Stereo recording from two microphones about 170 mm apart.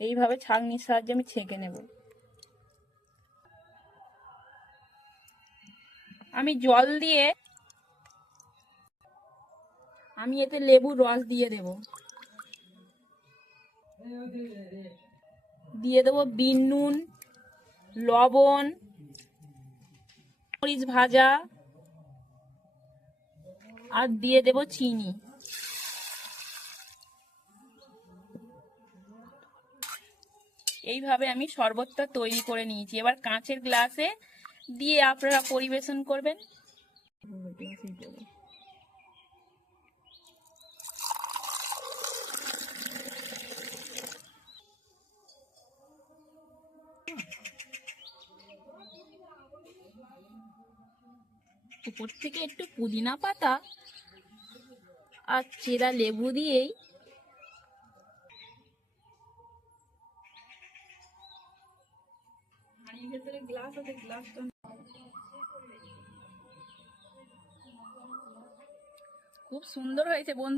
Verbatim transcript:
এইভাবে ছাঁকনির সাহায্যে আমি ছেঁকে নেব। আমি জল দিয়ে আমি এতে লেবুর রস দিয়ে দেব, দিয়ে দেব বিন নুন, লবণ, মরিচ ভাজা আর দিয়ে দেব চিনি। এইভাবে আমি শরবতটা তৈরি করে নিয়েছি। এবার কাঁচের গ্লাসে দিয়ে আপনারা পরিবেশন করবেন। উপর থেকে একটু পুদিনা পাতা আর চেরা লেবু দিয়েই ভেতরে গ্লাস আছে, গ্লাসটা খুব সুন্দর হয়েছে বন্ধু।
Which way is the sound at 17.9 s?
Centre (ahead or behind).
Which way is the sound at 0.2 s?
15° left (ahead or behind).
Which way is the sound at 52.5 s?
10° left (ahead or behind).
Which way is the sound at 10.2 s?
20° left (ahead or behind).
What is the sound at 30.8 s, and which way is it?
Speech, 10° left (ahead or behind).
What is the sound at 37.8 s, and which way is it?
Speech, 10° right (ahead or behind).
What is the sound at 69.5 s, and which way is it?
A woman's voice, 10° right (ahead or behind).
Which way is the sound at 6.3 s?
10° left (ahead or behind).